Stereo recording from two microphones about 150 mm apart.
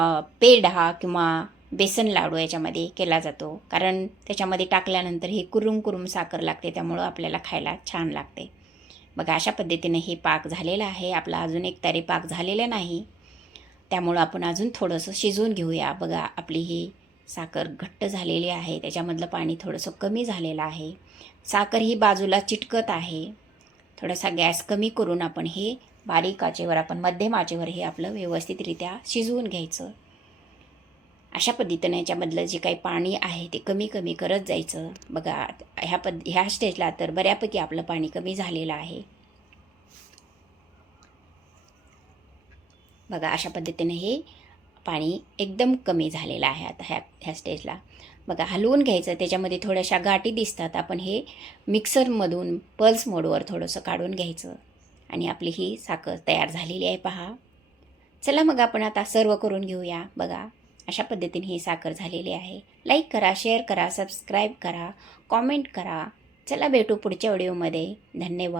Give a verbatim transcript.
पेढा किंवा बेसन लाडू याच्यामध्ये केला जातो, कारण त्याच्यामध्ये टाकल्यानंतर हे कुरुम कुरुम साखर लागते, त्यामुळं आपल्याला खायला छान लागते. बघा अशा पद्धतीने हे पाक झालेला आहे. आपला अजून एक तारी पाक झालेला नाही, त्यामुळं आपण अजून थोडंसं शिजवून घेऊया. बघा आपली ही साखर घट्ट झालेली आहे, त्याच्यामधलं पाणी थोडंसं कमी झालेलं आहे. साखर ही बाजूला चिटकत आहे. थोडासा गॅस कमी करून आपण हे बारीक आचेवर, आपण मध्यम आचेवर हे आपलं व्यवस्थितरित्या शिजवून घ्यायचं. अशा पद्धतीने याच्यामधलं जे काही पाणी आहे ते कमी कमी करत जायचं. बघा ह्या पद्ध ह्या स्टेजला तर बऱ्यापैकी आपलं पाणी कमी झालेलं आहे. बघा अशा पद्धतीने हे पाणी एकदम कमी झालेलं आहे आता ह्या ह्या स्टेजला. बघा हलवून घ्यायचं. त्याच्यामध्ये थोड्याशा गाठी दिसतात, आपण हे मिक्सरमधून पल्स मोडवर थोडंसं काढून घ्यायचं आणि आपली ही साखर तयार झालेली आहे पहा. चला मग आपण आता सर्व करून घेऊया. बघा अशा पद्धतीने ही साखर झालेली आहे. लाईक करा, शेअर करा, सबस्क्राईब करा, कॉमेंट करा. चला भेटू पुढच्या व्हिडिओमध्ये. धन्यवाद.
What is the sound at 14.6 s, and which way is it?
A woman's voice, 5° right (ahead or behind).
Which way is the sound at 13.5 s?
5° right (ahead or behind).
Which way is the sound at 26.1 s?
15° right (ahead or behind).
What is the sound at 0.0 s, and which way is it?
A woman's voice, 5° right (ahead or behind).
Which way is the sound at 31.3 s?
5° right (ahead or behind).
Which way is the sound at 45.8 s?
5° right (ahead or behind).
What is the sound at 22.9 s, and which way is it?
Speech, 5° right (ahead or behind).